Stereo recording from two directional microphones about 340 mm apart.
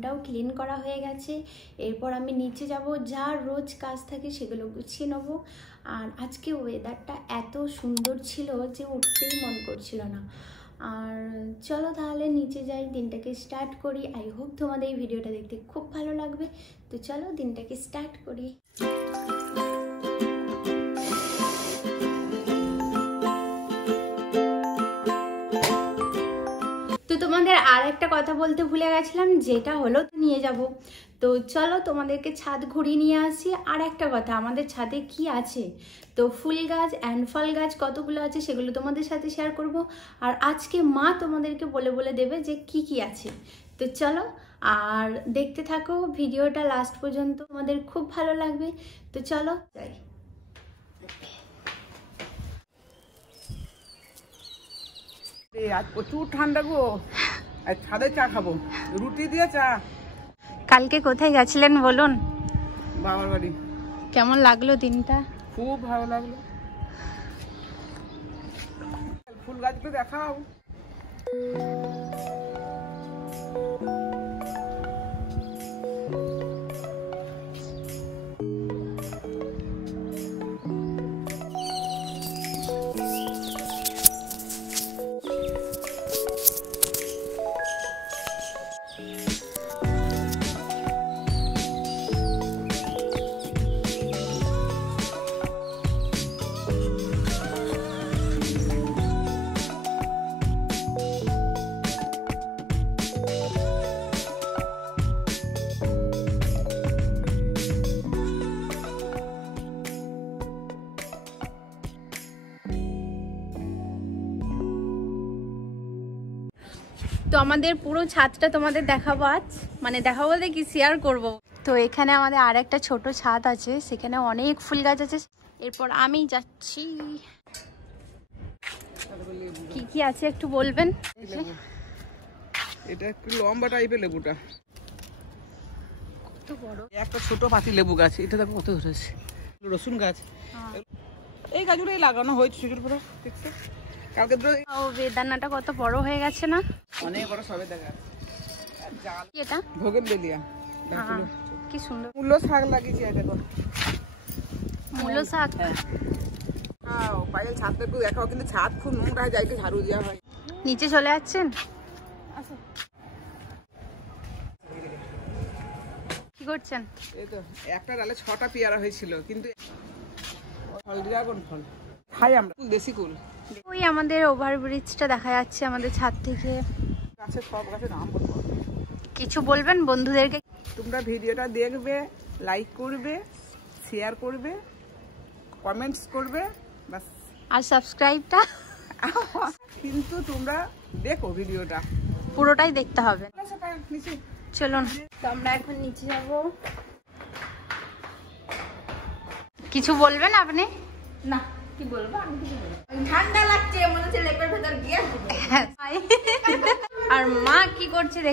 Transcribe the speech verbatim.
এটাও ক্লিন করা হয়ে গেছে। এরপর আমি নিচে যাব, যা রোজ কাজ থাকে সেগুলো গুছিয়ে নেব। আর আজকে ওয়েদারটা এত সুন্দর ছিল যে উঠতেই মন করছিল না। আর চলো তাহলে নিচে যাই, দিনটাকে স্টার্ট করি। আই হোপ তোমাদের এই ভিডিওটা দেখতে খুব ভালো লাগবে। তো চলো দিনটাকে স্টার্ট করি। তো তোমাদের আর একটা কথা বলতে ভুলে গেছিলাম, যেটা হলো নিয়ে যাব। তো চলো তোমাদেরকে ছাদ ঘুরিয়ে নিয়ে আসি। আর একটা কথা, আমাদের ছাদে কি আছে, তো ফুল গাছ অ্যান্ড ফল গাছ কতগুলো আছে সেগুলো তোমাদের সাথে শেয়ার করব। আর আজকে মা তোমাদেরকে বলে বলে দেবে যে কি কি আছে। তো চলো আর দেখতে থাকো ভিডিওটা লাস্ট পর্যন্ত, তোমাদের খুব ভালো লাগবে। তো চলো যাই। আজ প্রচুর ঠান্ডা গো, আর ছাদে চা খাবো, রুটি দিয়ে চা। কালকে কোথায় গেছিলেন বলুন? বাবার বাড়ি। কেমন লাগলো দিনটা? খুব ভালো লাগলো। ফুল গাছগুলো দেখাও। তো আমাদের পুরো ছাদটা তোমাদের দেখাবো আজ, মানে দেখাবো বলতে কি শেয়ার করব। তো এখানে আমাদের আর একটা ছোট ছাদ আছে, সেখানে অনেক ফুল গাছ আছে। এরপর আমি যাচ্ছি, কি কি আছে একটু বলবেন? এটা একটু লম্বা টাইপের লেবুটা, কত বড়। একটা ছোট পাতি লেবু গাছ, এটা দেখো কত ধরেছে। রসুন গাছ, এই গাছগুলোই লাগানো হয়েছে ছোট বড়, দেখছো? কালকে তো ও বেদানাটা কত বড় হয়ে গেছে না, অনেক বড় সবে দেখা। এটা ভোগেনবেলিয়া, কি সুন্দর। মূলো শাক লাগিয়েছি, দেখো মূলো শাক। হ্যাঁ বাইরে ছাদটা একটু দেখাও, কিন্তু ছাদ খুব নোংরা, যাইতে ঝাড়ু দেওয়া হয়। নিচে চলে যাচ্ছেন? কি করছেন? এই তো একটা ডালে ছটা পেয়ারা হয়েছিল, কিন্তু ফল ড্রাগন ফল খাই আমরা, দেশি কুল। ওই আমাদের ওভারব্রিজটা দেখা যাচ্ছে আমাদের ছাদ থেকে। গাছের সব গাছের নাম বলবো, কিছু বলবেন বন্ধুদেরকে? তোমরা ভিডিওটা দেখবে, লাইক করবে, শেয়ার করবে, কমেন্টস করবে, বাস। আর সাবস্ক্রাইবটা কিন্তু তোমরা দেখো, ভিডিওটা পুরোটাই দেখতে হবে। চলুন তো আমরা এখন নিচে যাব। কিছু বলবেন আপনি? না, কি বলবো আমি, কিছু বলবো। ঠান্ডা লাগছে, মনে হচ্ছে লেপের ভেতর গিয়ে। আর মা কি করছে?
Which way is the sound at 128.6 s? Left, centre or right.
Centre.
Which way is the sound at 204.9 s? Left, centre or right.
Centre.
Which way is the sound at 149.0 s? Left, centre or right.
Centre.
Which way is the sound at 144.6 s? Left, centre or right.
Centre.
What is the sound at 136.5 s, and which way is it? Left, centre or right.
A woman's voice, centre.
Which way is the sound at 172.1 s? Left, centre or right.
Centre.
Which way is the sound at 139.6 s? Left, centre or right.
Left.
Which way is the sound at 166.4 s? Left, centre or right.
Centre.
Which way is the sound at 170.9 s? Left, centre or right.
Centre.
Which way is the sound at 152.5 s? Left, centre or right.
Right.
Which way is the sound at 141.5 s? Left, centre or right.
Centre.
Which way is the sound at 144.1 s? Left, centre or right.
Left.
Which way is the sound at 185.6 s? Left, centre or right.
Centre.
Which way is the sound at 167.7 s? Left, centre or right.
Left.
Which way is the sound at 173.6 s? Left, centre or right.
Centre.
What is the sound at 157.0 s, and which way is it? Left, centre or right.
Speech, centre.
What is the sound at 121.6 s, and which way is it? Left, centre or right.
A woman's voice, centre.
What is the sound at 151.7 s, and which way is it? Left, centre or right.
Speech, centre.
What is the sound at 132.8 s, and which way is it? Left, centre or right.
Speech, left.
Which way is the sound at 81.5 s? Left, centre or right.
Centre.